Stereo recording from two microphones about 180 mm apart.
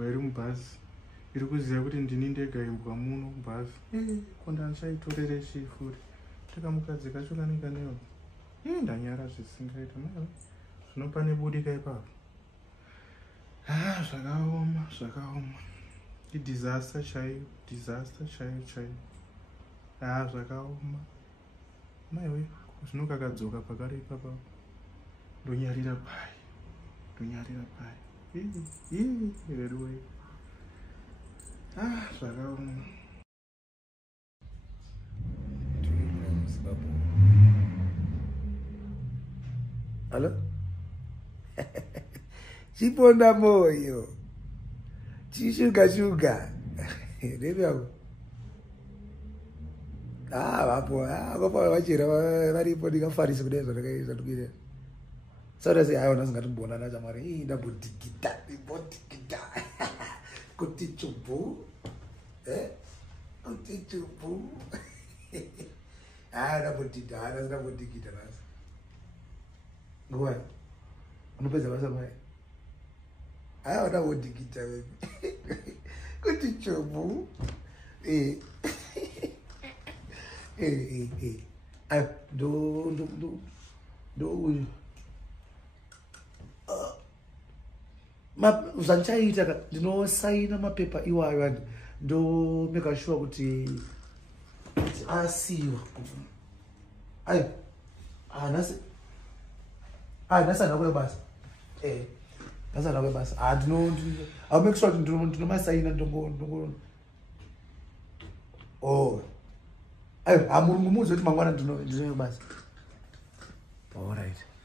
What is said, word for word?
iri mubhazi iri kuziva kuti ndini ndega imbwa muno kubhazi kondansaitorere chifuri takamukadzi kacho kanenge kanewo ndanyara zvisingaita maiwa zvino pane budika ipapo zvakaoma zvakaoma idisaster chaiyo disaster chaiyo chaiyo zvakaoma maiwe zvinokakadzoka pakare ipapo ndonyarira pai ndonyarira pai reruwei zvakaoma Hello? Chiponda moyo. Chishuga shuga. Rebi yako. Ah, wapo. Ah, kwa wachira varipo ndikafarisa kudeza ndakaisa tukire. Sasa si hayo nasingati mbona na jamari. Hii ndabu digita, ndabu digita. Kuti chubu. Eh? Kuti chubu. Ah, ndabu digita, ndabu digita nasa. Ngwa. Unopeza basa mai. Aya wana wodikita wewe. Kuti chobu. Eh. Eh eh eh. Ah, do do do. Do. Ah. Ma uzanchaita ka ndino sign mapepa iwayo and ndo make sure kuti asiwa. Ayo. Ah, nasi. Ah, nasa nakwe basa. Eh. Nasa nakwe basa. Ah, no. I'll make sure to do to my sign and don't go don't go. Oh. Ayo, amurungumuzo kuti mangwana ndino ndino basa. All right.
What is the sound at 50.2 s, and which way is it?
Speech, 5° left (ahead or behind).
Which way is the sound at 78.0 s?
5° left (ahead or behind).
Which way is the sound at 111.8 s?
20° left (ahead or behind).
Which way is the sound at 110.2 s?
Centre (ahead or behind).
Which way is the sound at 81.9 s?
5° left (ahead or behind).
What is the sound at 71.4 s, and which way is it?
A man's voice, 5° left (ahead or behind).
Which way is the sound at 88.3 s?
5° left (ahead or behind).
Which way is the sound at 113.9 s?
10° left (ahead or behind).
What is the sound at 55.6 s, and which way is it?
Speech, 5° left (ahead or behind).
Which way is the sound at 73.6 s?
Centre (ahead or behind).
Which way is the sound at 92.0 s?
5° left (ahead or behind).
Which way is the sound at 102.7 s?
Centre (ahead or behind).